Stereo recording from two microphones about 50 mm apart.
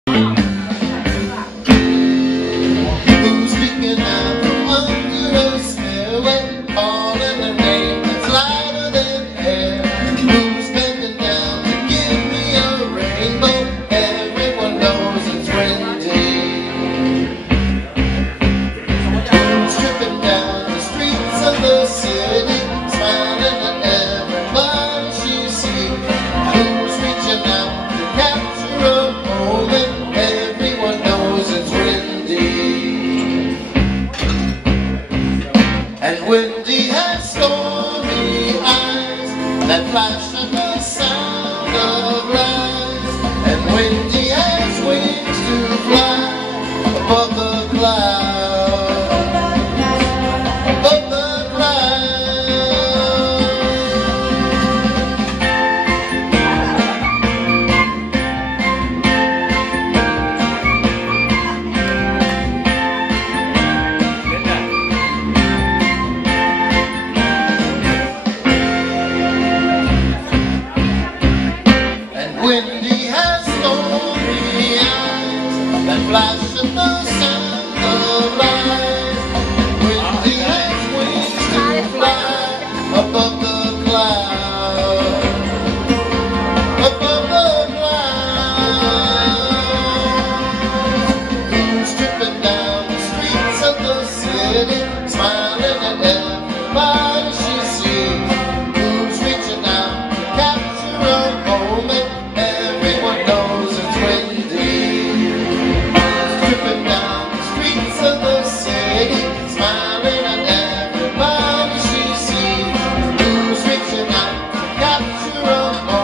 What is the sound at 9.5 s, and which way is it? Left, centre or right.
Music, right.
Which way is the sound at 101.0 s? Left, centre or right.
Right.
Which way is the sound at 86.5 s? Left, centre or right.
Right.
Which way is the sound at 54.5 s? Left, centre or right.
Right.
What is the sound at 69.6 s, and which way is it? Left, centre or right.
Music, right.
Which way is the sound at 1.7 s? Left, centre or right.
Right.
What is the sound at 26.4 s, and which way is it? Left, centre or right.
Music, right.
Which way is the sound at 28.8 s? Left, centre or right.
Right.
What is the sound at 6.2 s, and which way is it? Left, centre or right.
Music, right.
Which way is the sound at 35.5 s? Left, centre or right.
Right.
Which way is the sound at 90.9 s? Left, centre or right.
Right.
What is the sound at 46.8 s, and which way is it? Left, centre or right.
Music, right.